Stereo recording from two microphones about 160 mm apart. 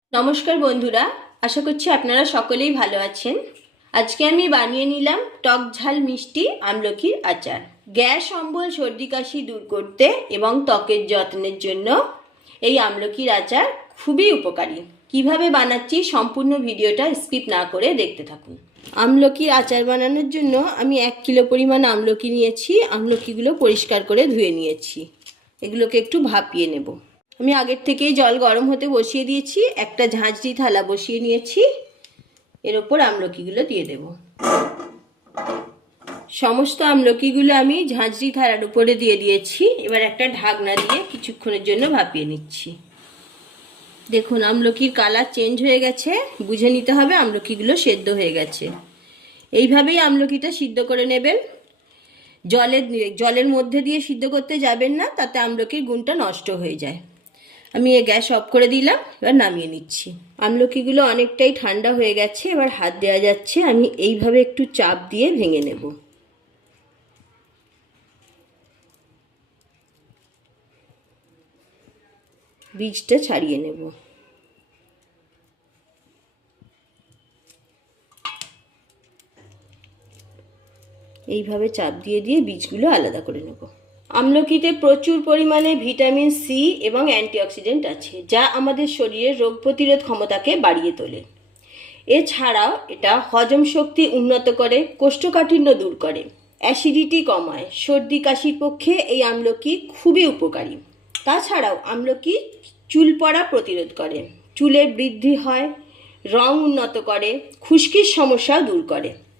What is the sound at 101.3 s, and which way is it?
Speech, 45° right (ahead or behind).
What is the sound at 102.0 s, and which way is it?
Speech, 70° right (ahead or behind).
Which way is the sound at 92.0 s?
50° right (ahead or behind).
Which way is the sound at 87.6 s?
50° right (ahead or behind).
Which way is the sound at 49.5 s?
90° right.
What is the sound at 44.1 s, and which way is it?
Speech, 85° right.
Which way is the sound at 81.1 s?
50° right (ahead or behind).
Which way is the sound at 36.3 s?
50° right (ahead or behind).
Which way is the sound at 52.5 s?
80° right.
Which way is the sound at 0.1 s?
40° right (ahead or behind).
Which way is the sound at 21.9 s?
40° right (ahead or behind).